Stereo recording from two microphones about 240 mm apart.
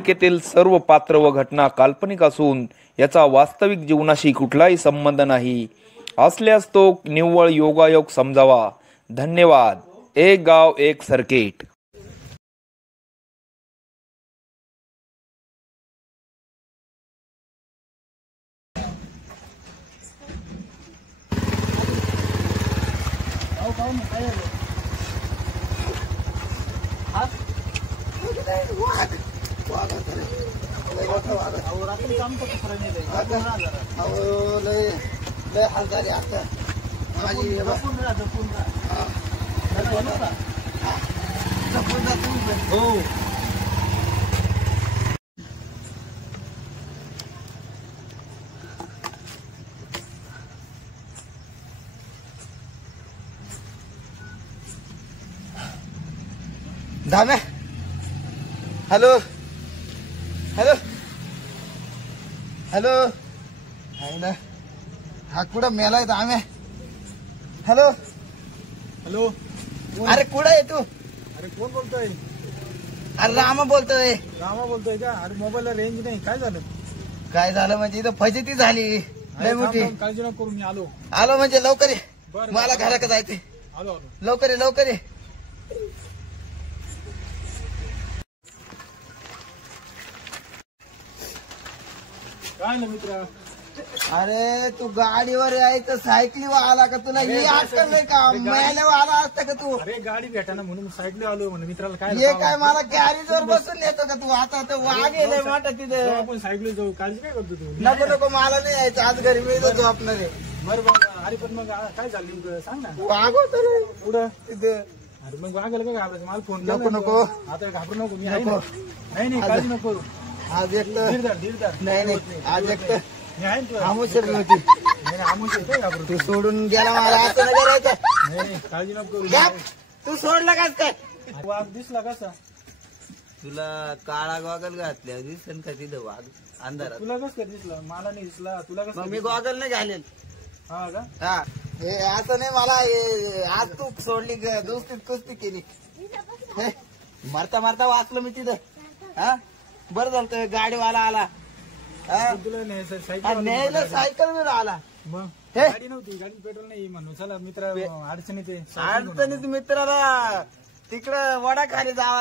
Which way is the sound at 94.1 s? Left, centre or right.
Centre.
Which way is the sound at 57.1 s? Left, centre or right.
Centre.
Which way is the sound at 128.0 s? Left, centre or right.
Centre.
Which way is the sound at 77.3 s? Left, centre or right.
Centre.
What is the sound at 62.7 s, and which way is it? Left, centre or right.
Speech, centre.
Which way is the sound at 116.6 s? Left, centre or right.
Centre.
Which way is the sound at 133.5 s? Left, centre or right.
Centre.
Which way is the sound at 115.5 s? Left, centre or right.
Left.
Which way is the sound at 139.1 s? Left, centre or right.
Centre.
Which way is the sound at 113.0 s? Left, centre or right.
Centre.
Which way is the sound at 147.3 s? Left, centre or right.
Centre.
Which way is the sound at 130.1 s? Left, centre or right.
Centre.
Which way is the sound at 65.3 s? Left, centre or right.
Centre.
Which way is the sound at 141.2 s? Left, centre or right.
Centre.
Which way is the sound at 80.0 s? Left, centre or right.
Right.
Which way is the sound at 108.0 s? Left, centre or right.
Centre.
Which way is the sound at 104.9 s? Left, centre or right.
Centre.